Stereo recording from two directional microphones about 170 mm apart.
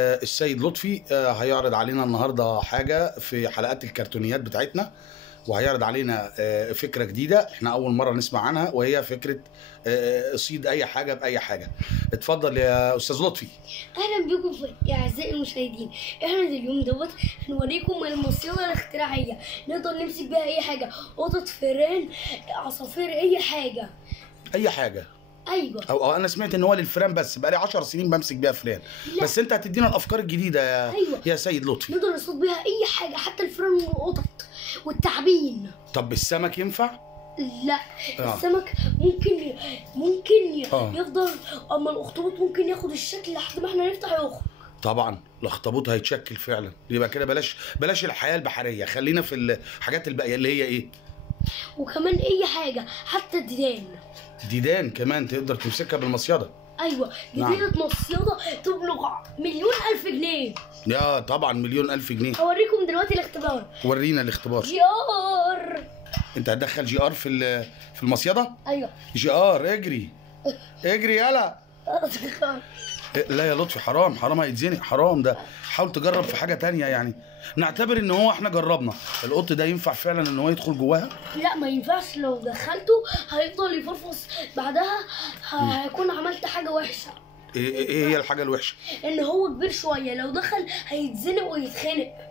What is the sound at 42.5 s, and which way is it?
Speech, 5° right (ahead or behind).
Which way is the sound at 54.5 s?
25° left (ahead or behind).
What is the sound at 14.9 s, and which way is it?
Child singing, 35° right (ahead or behind).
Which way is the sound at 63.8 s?
35° left (ahead or behind).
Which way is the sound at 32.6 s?
35° right (ahead or behind).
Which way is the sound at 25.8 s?
35° left (ahead or behind).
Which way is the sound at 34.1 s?
35° right (ahead or behind).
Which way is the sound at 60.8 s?
30° left (ahead or behind).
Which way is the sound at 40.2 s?
5° right (ahead or behind).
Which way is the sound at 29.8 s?
35° left (ahead or behind).